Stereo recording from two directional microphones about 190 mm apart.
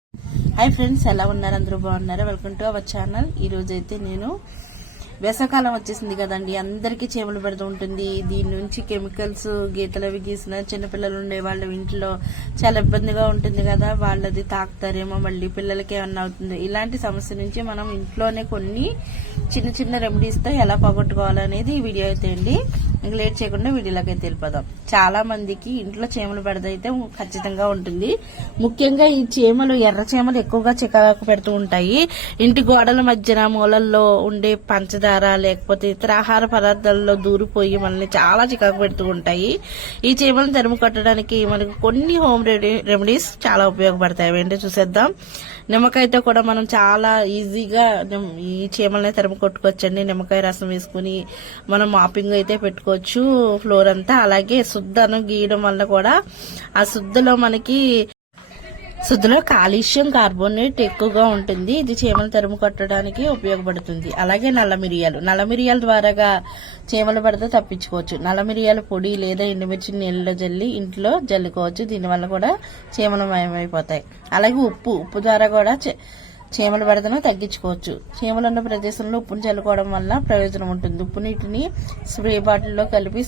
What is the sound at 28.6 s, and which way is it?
A woman's voice, 25° right (ahead or behind).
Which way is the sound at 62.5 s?
20° right (ahead or behind).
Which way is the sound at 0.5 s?
25° right (ahead or behind).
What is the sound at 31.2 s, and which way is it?
A woman's voice, 40° right (ahead or behind).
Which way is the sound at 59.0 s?
45° right (ahead or behind).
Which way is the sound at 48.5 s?
45° right (ahead or behind).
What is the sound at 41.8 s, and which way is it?
A woman's voice, 50° right (ahead or behind).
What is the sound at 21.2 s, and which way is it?
A woman's voice, 15° right (ahead or behind).